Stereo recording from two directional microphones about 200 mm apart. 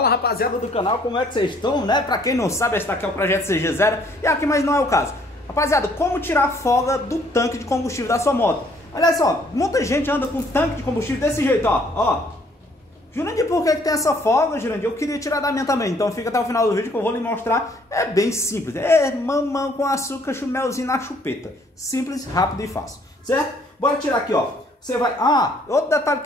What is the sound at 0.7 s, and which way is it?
Speech, 25° left (ahead or behind).